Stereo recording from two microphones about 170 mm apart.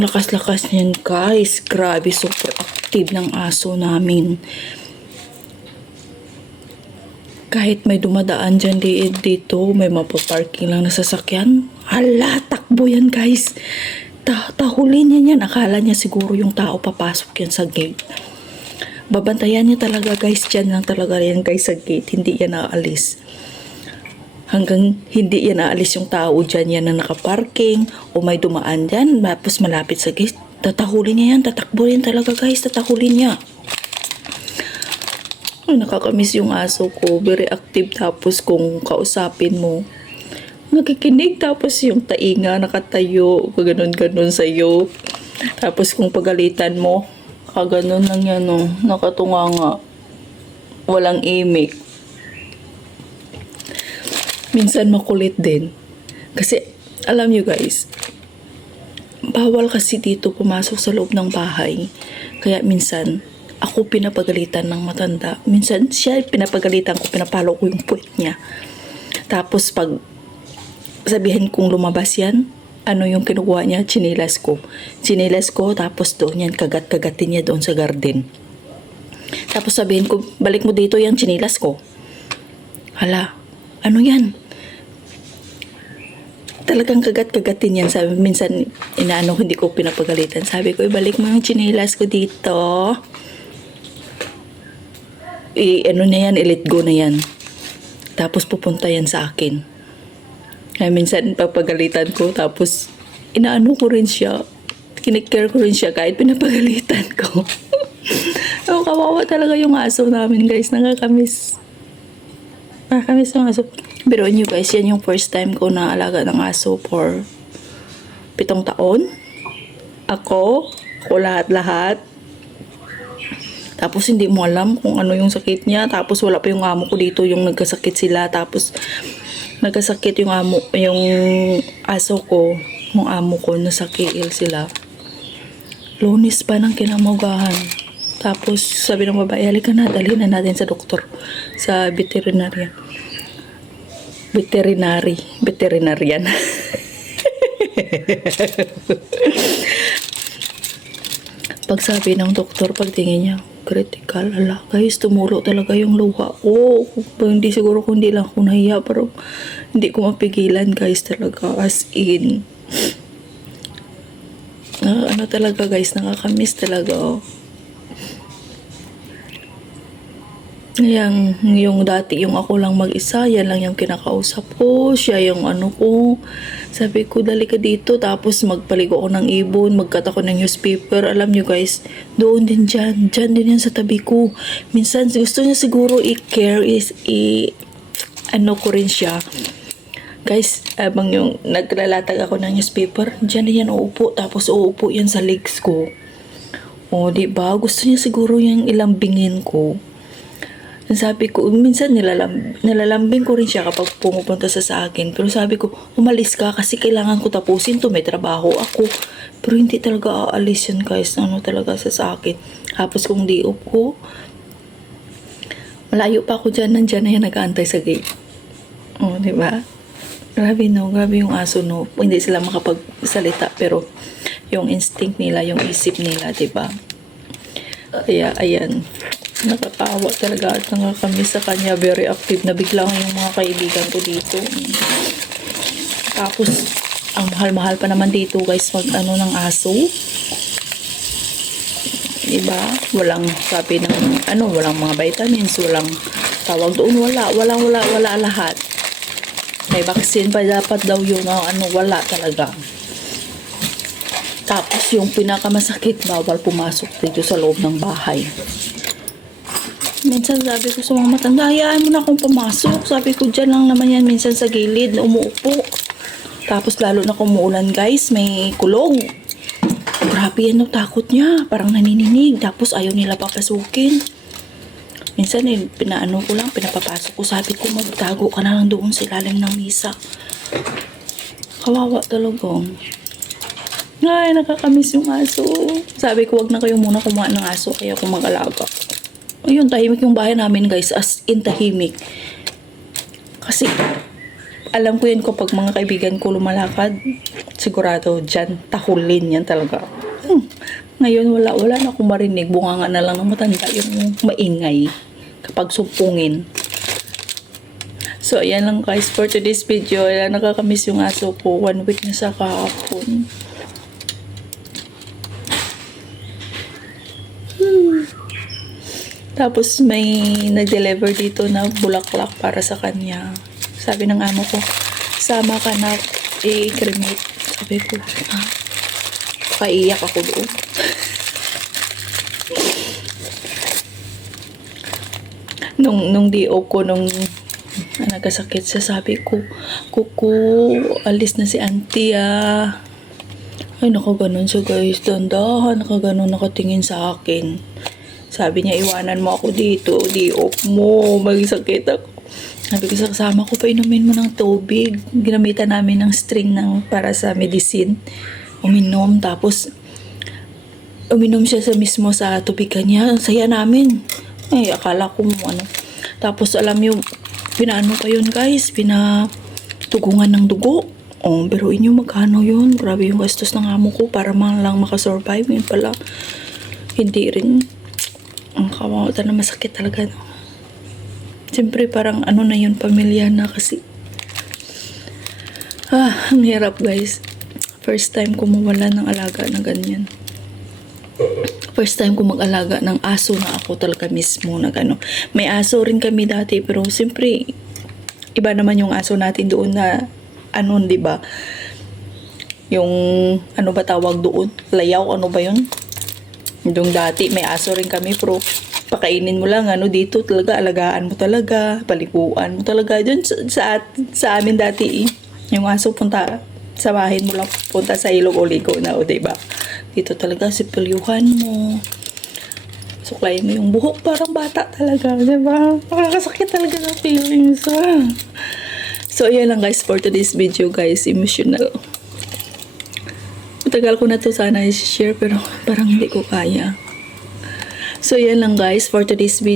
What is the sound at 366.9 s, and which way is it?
Crumpling, 15° right (ahead or behind).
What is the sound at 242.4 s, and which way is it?
Speech, 15° right (ahead or behind).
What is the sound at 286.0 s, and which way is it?
Speech, centre (ahead or behind).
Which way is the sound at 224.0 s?
5° left (ahead or behind).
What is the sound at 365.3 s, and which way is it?
Speech, 20° right (ahead or behind).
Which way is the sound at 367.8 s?
20° right (ahead or behind).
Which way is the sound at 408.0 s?
25° right (ahead or behind).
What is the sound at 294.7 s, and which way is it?
Speech, centre (ahead or behind).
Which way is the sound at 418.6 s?
20° right (ahead or behind).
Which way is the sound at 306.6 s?
20° right (ahead or behind).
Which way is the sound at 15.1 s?
Centre (ahead or behind).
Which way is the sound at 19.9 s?
20° right (ahead or behind).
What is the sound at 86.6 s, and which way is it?
Speech, centre (ahead or behind).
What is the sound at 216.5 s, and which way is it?
Speech, 5° left (ahead or behind).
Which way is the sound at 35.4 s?
Centre (ahead or behind).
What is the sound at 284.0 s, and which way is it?
Speech, centre (ahead or behind).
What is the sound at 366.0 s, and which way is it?
Speech, centre (ahead or behind).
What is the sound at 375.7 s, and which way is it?
Speech, 20° right (ahead or behind).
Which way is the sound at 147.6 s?
Centre (ahead or behind).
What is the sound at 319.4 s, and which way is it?
Speech, 5° left (ahead or behind).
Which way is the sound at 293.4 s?
Centre (ahead or behind).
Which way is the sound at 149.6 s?
Centre (ahead or behind).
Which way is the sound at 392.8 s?
40° right (ahead or behind).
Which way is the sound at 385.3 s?
15° right (ahead or behind).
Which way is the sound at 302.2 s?
5° left (ahead or behind).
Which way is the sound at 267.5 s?
Centre (ahead or behind).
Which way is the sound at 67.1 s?
35° right (ahead or behind).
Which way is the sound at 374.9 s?
Centre (ahead or behind).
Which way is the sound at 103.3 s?
Centre (ahead or behind).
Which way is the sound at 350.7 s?
Centre (ahead or behind).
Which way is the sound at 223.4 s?
5° left (ahead or behind).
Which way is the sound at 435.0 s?
Centre (ahead or behind).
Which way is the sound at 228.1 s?
Centre (ahead or behind).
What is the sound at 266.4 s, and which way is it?
Speech, centre (ahead or behind).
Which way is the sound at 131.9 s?
Centre (ahead or behind).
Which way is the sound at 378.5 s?
40° right (ahead or behind).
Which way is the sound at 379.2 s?
40° right (ahead or behind).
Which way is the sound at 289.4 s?
Centre (ahead or behind).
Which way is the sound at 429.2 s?
5° left (ahead or behind).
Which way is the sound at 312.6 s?
25° right (ahead or behind).